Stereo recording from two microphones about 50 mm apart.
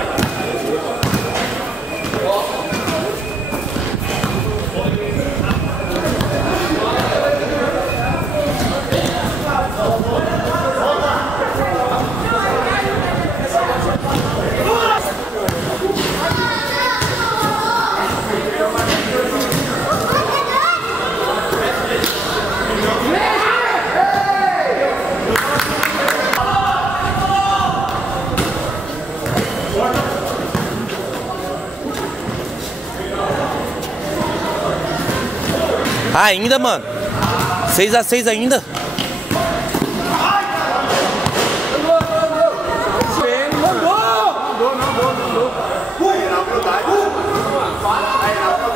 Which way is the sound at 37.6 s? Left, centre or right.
Centre.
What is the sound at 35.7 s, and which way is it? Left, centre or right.
Basketball bounce, centre.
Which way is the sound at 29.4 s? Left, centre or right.
Centre.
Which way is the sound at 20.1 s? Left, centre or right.
Right.